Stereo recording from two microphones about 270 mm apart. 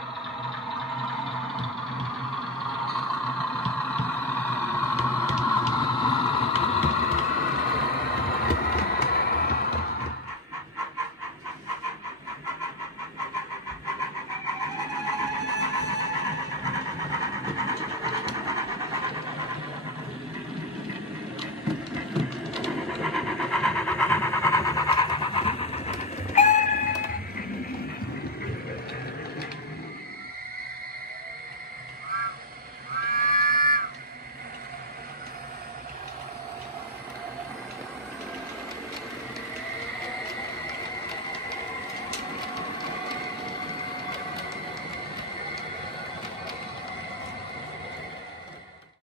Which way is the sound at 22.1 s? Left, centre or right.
Centre.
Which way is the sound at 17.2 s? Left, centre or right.
Centre.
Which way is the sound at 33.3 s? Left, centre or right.
Right.